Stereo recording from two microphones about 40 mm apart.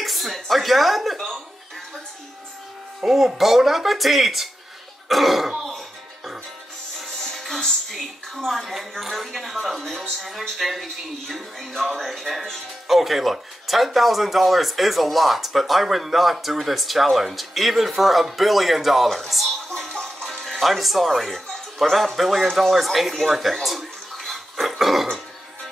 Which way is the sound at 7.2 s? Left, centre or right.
Centre.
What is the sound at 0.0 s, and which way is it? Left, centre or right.
Speech, centre.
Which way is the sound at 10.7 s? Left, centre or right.
Centre.